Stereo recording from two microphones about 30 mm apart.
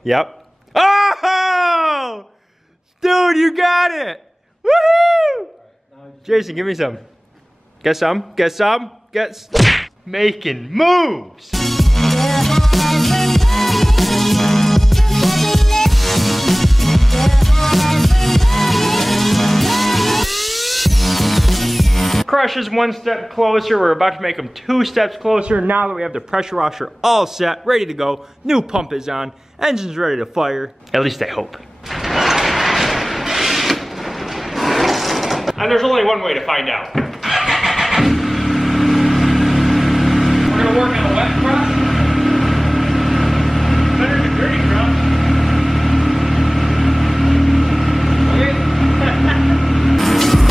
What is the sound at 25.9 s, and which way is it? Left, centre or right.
A man's voice, centre.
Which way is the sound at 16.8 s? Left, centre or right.
Centre.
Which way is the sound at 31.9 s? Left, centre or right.
Centre.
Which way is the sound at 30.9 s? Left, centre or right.
Centre.